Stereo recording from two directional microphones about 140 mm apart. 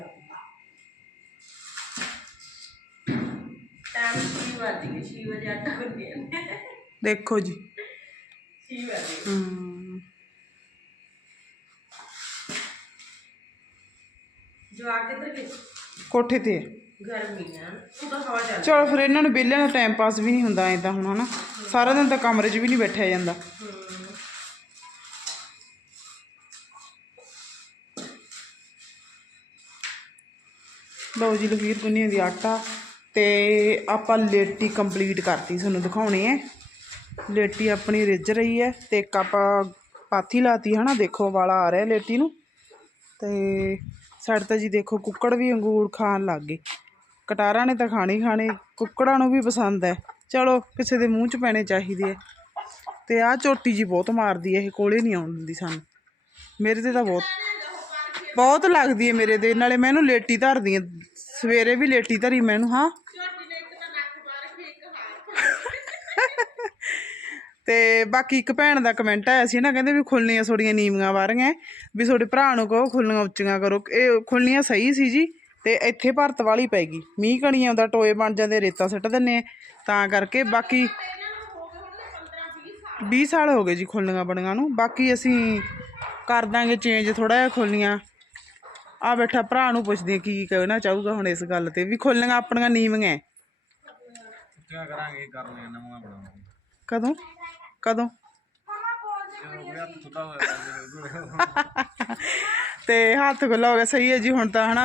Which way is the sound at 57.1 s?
60° right (ahead or behind).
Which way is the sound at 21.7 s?
10° right (ahead or behind).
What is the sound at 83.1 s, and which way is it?
Speech, centre (ahead or behind).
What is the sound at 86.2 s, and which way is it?
A man's voice, 15° right (ahead or behind).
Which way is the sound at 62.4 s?
15° right (ahead or behind).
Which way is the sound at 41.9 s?
10° right (ahead or behind).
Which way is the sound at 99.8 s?
15° right (ahead or behind).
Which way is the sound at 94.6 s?
15° right (ahead or behind).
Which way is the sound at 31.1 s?
10° right (ahead or behind).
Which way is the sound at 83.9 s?
5° right (ahead or behind).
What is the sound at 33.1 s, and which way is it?
Speech, 10° right (ahead or behind).